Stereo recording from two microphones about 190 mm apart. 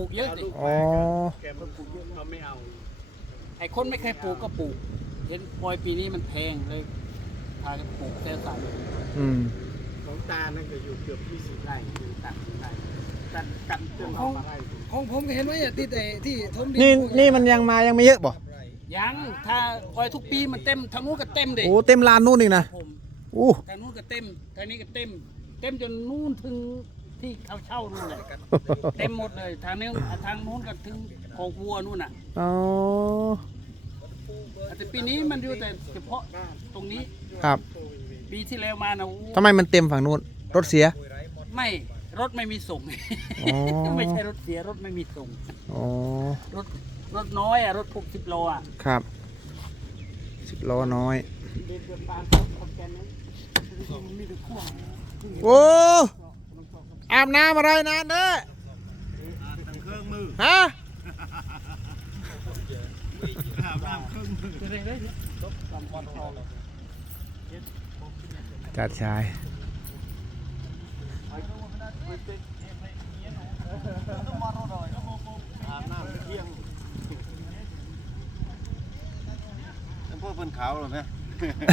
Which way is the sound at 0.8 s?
5° right (ahead or behind).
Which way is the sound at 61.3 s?
45° right (ahead or behind).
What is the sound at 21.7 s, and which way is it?
Speech, 35° right (ahead or behind).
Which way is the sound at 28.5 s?
15° right (ahead or behind).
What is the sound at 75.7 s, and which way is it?
Clip-clop, 30° right (ahead or behind).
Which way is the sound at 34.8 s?
10° left (ahead or behind).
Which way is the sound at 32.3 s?
15° right (ahead or behind).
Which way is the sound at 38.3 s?
10° left (ahead or behind).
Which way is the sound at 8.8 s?
55° left (ahead or behind).